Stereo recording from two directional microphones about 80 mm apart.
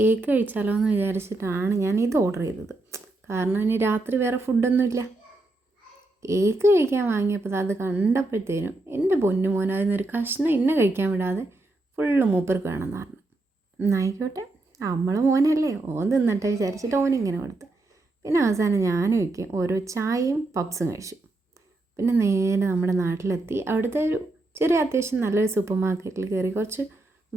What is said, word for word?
Cake കഴിച്ചാലോ എന്ന് വിചാരിച്ചിട്ടാണ് ഞാൻ ഇത് ഓർഡർ ചെയ്തത്. കാരണം ഇനി രാത്രി വേറെ ഫുഡൊന്നുമില്ല. കേക്ക് കഴിക്കാൻ വാങ്ങിയപ്പോൾ അത് കണ്ടപ്പോഴത്തേനും എൻ്റെ പൊന്നുമോൻ അതിനൊരു കഷ്ണം ഇന്നെ കഴിക്കാൻ വിടാതെ ഫുള്ള് മൂപ്പർക്ക് വേണമെന്ന് പറഞ്ഞു. എന്നായിക്കോട്ടെ, നമ്മളെ മോനല്ലേ, ഓൻ തിന്നട്ടെ വിചാരിച്ചിട്ട് ഓനിങ്ങനെ കൊടുത്തു. പിന്നെ അവസാനം ഞാനും വയ്ക്കും ഓരോ ചായയും പപ്സും കഴിച്ചു. പിന്നെ നേരെ നമ്മുടെ നാട്ടിലെത്തി. അവിടുത്തെ ഒരു ചെറിയ അത്യാവശ്യം നല്ലൊരു സൂപ്പർ മാർക്കറ്റിൽ കയറി കുറച്ച്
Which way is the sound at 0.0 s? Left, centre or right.
Right.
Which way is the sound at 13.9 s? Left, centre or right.
Right.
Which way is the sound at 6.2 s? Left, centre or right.
Right.